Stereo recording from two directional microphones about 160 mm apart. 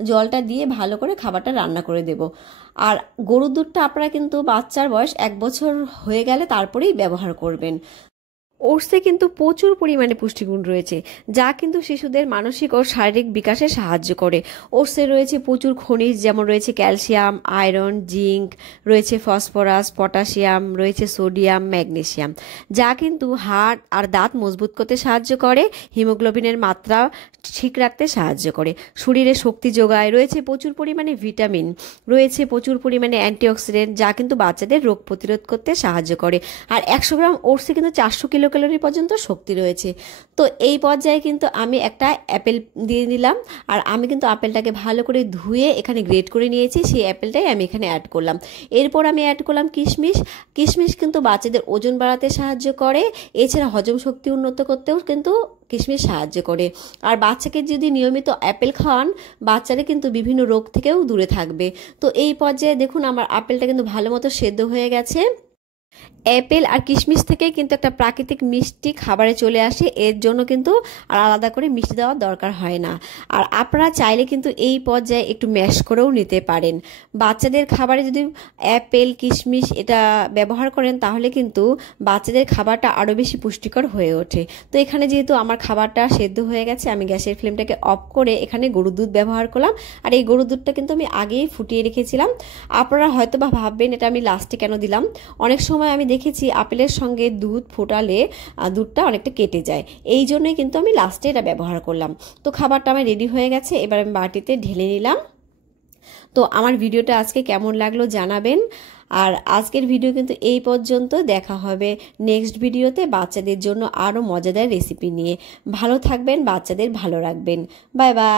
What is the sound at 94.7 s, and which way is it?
A woman's voice, 40° right (ahead or behind).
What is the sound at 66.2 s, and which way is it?
A woman's voice, 60° right (ahead or behind).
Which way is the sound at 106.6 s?
50° right (ahead or behind).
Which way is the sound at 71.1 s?
50° right (ahead or behind).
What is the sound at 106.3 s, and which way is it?
A woman's voice, 40° right (ahead or behind).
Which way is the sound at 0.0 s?
30° right (ahead or behind).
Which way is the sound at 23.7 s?
60° right (ahead or behind).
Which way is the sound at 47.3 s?
45° right (ahead or behind).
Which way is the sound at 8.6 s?
55° right (ahead or behind).